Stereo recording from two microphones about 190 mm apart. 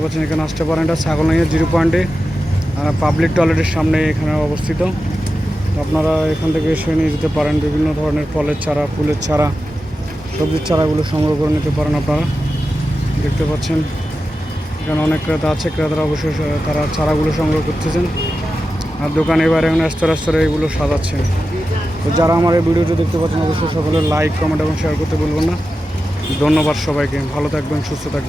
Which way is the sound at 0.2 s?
Centre (ahead or behind).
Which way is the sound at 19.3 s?
Centre (ahead or behind).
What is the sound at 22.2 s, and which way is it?
Speech, 15° right (ahead or behind).